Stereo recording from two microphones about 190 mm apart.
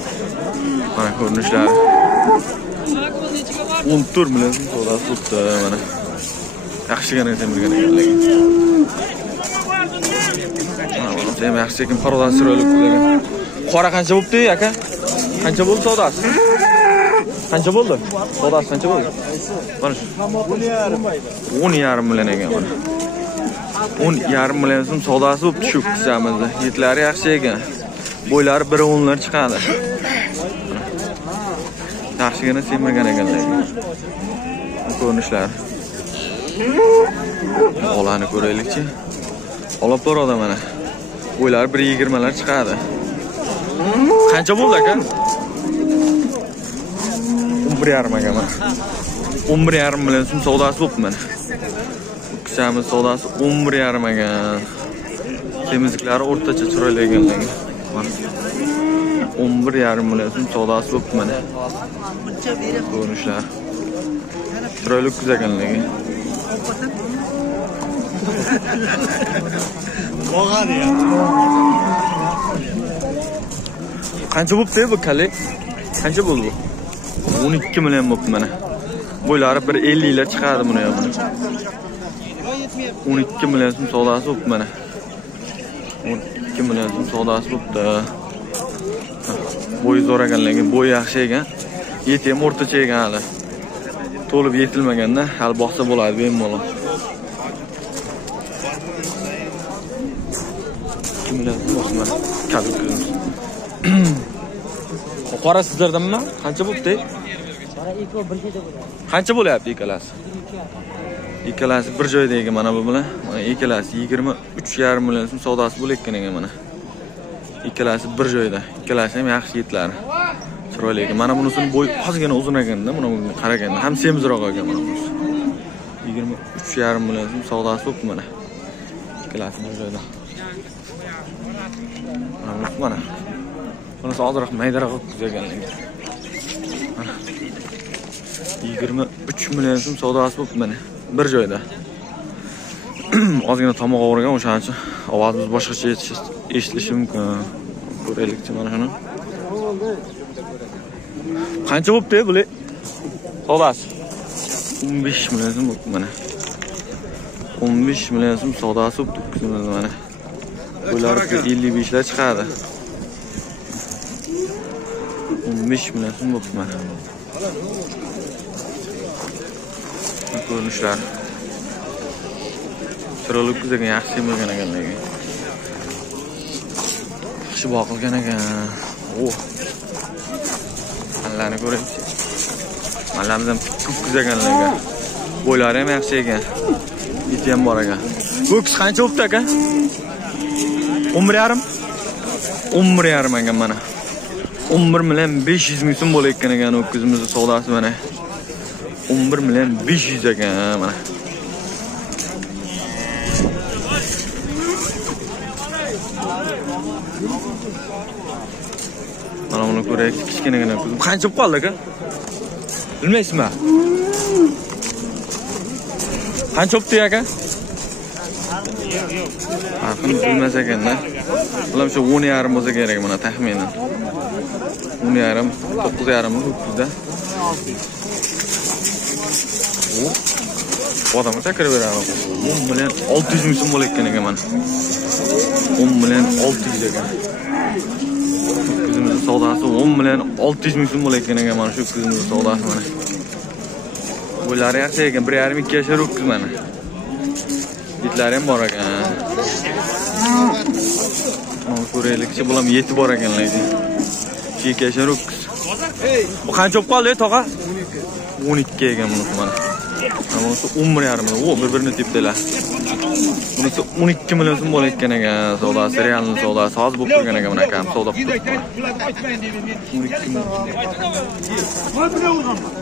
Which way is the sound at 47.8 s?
15° right (ahead or behind).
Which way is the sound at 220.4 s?
Centre (ahead or behind).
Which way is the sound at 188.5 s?
25° right (ahead or behind).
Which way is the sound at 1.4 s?
5° right (ahead or behind).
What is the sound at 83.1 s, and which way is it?
A man's voice, 10° right (ahead or behind).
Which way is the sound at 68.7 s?
90° right.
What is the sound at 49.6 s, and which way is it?
Speech, 5° right (ahead or behind).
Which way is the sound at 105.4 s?
25° right (ahead or behind).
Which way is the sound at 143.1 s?
15° right (ahead or behind).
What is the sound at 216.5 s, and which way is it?
Speech, 10° right (ahead or behind).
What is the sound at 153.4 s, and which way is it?
Speech, 5° right (ahead or behind).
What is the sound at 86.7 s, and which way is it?
A man's voice, 10° right (ahead or behind).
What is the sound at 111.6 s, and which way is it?
A man's voice, centre (ahead or behind).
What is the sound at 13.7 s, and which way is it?
Speech, centre (ahead or behind).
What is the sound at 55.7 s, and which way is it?
Speech, 5° right (ahead or behind).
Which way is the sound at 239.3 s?
5° right (ahead or behind).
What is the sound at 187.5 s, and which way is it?
Speech, centre (ahead or behind).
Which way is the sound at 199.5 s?
10° right (ahead or behind).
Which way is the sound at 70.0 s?
65° right (ahead or behind).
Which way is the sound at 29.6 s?
65° right (ahead or behind).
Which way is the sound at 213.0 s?
30° right (ahead or behind).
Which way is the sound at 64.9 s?
5° right (ahead or behind).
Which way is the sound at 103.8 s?
25° right (ahead or behind).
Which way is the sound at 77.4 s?
5° right (ahead or behind).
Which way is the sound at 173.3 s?
5° right (ahead or behind).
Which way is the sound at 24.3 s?
5° right (ahead or behind).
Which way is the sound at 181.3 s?
5° right (ahead or behind).